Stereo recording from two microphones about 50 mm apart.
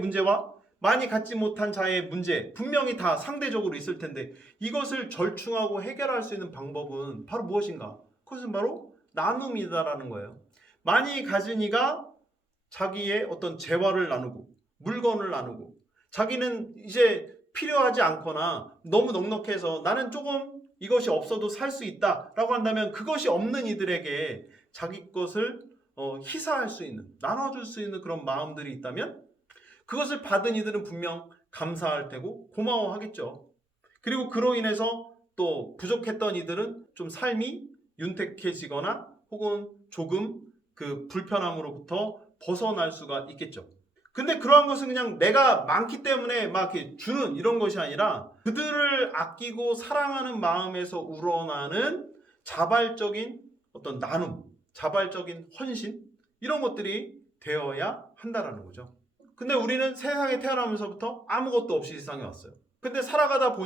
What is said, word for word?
문제와 많이 갖지 못한 자의 문제 분명히 다 상대적으로 있을 텐데 이것을 절충하고 해결할 수 있는 방법은 바로 무엇인가? 그것은 바로 나눔이다라는 거예요. 많이 가진 이가 자기의 어떤 재화를 나누고 물건을 나누고 자기는 이제 필요하지 않거나 너무 넉넉해서 나는 조금 이것이 없어도 살 수 있다라고 한다면 그것이 없는 이들에게 자기 것을 어, 희사할 수 있는, 나눠줄 수 있는 그런 마음들이 있다면 그것을 받은 이들은 분명 감사할 테고 고마워하겠죠. 그리고 그로 인해서 또 부족했던 이들은 좀 삶이 윤택해지거나 혹은 조금 그 불편함으로부터 벗어날 수가 있겠죠. 근데 그러한 것은 그냥 내가 많기 때문에 막 이렇게 주는 이런 것이 아니라 그들을 아끼고 사랑하는 마음에서 우러나는 자발적인 어떤 나눔, 자발적인 헌신 이런 것들이 되어야 한다라는 거죠. 근데 우리는 세상에 태어나면서부터 아무것도 없이 세상에 왔어요. 근데 살아가다 보니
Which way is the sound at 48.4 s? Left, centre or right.
Left.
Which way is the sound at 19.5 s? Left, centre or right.
Left.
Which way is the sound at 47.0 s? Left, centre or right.
Centre.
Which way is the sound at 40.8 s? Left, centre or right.
Centre.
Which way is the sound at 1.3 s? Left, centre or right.
Left.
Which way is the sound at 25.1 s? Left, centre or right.
Left.